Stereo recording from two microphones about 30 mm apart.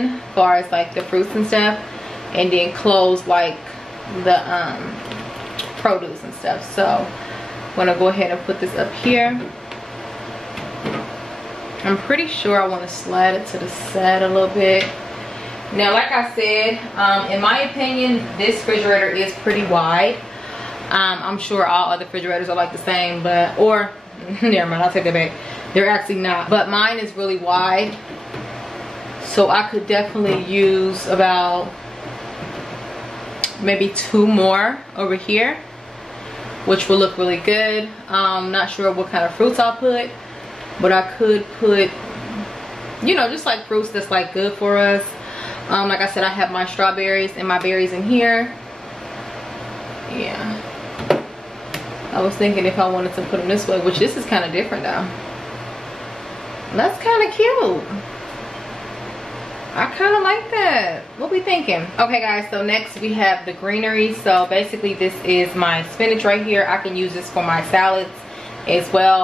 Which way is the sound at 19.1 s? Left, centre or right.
Left.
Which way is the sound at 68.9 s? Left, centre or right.
Left.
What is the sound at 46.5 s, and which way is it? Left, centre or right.
A woman's voice, left.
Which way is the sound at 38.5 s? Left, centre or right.
Left.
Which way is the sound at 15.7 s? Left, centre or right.
Left.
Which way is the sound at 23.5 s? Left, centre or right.
Left.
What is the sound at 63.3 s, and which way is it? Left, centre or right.
A woman's voice, centre.